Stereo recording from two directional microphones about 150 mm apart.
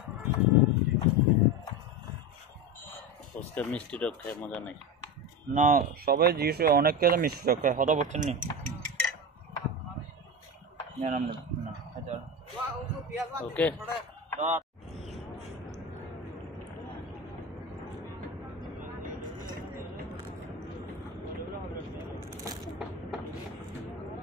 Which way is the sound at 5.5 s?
60° right (ahead or behind).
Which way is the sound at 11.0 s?
55° right (ahead or behind).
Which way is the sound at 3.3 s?
10° left (ahead or behind).